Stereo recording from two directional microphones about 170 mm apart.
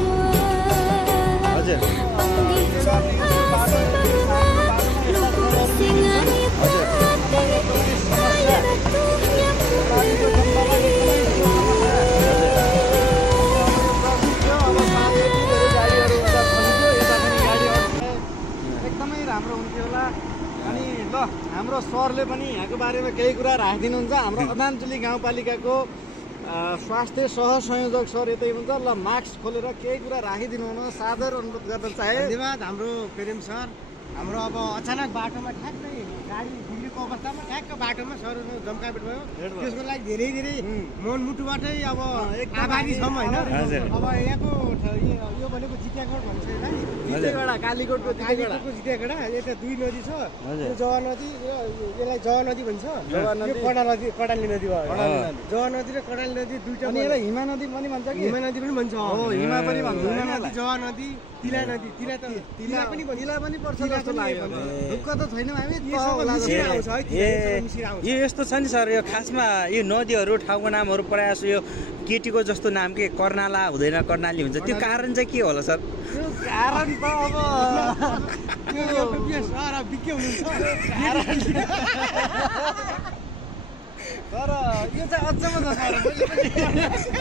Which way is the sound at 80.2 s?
45° left (ahead or behind).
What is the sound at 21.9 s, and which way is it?
A man's voice, 10° left (ahead or behind).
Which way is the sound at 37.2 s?
5° left (ahead or behind).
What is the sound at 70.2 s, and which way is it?
Speech, 90° left.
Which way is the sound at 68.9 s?
55° left (ahead or behind).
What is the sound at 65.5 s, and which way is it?
Speech, 20° left (ahead or behind).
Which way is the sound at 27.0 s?
30° left (ahead or behind).